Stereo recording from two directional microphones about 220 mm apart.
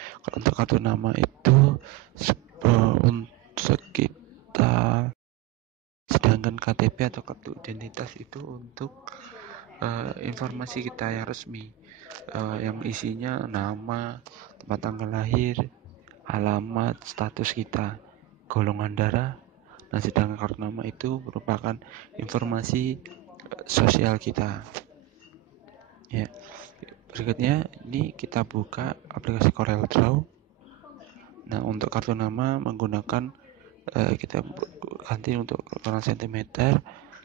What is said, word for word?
Kalau untuk kartu nama itu uh, untuk kita, sedangkan K T P atau kartu identitas itu untuk uh, informasi kita yang resmi, uh, yang isinya nama, tempat tanggal lahir, alamat, status kita, golongan darah. Nah, sedangkan kartu nama itu merupakan informasi uh, sosial kita. Ya, berikutnya ini kita buka aplikasi CorelDRAW. Nah, untuk kartu nama menggunakan uh, kita ganti untuk ukuran sentimeter,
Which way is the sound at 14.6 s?
40° right (ahead or behind).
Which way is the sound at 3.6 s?
40° right (ahead or behind).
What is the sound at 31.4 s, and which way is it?
Speech, 40° right (ahead or behind).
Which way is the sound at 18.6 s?
35° right (ahead or behind).